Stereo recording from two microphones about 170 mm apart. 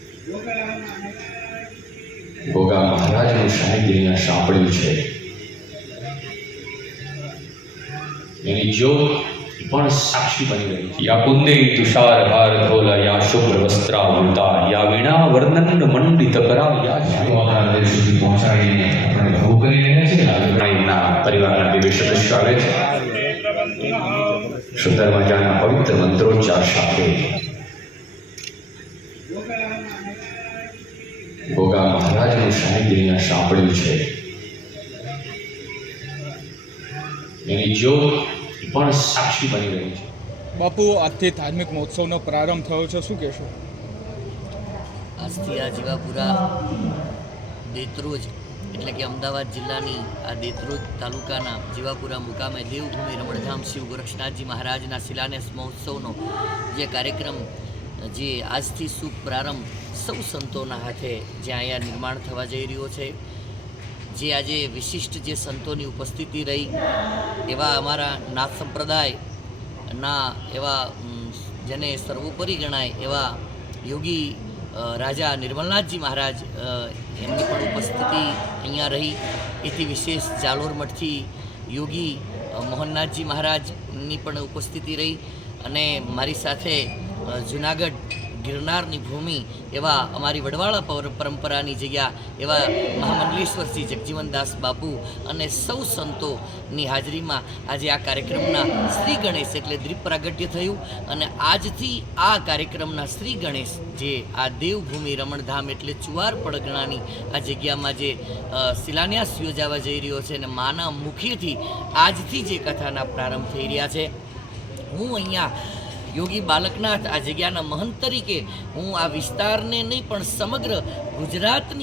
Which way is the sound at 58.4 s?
5° right (ahead or behind).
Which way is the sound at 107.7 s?
5° right (ahead or behind).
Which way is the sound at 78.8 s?
5° right (ahead or behind).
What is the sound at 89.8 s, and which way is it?
A man's voice, 5° right (ahead or behind).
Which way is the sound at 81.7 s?
10° right (ahead or behind).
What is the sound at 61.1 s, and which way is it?
Speech, 5° right (ahead or behind).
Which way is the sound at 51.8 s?
35° right (ahead or behind).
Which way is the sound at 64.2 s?
5° right (ahead or behind).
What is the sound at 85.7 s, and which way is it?
A man's voice, 5° right (ahead or behind).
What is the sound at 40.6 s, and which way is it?
Speech, 70° right (ahead or behind).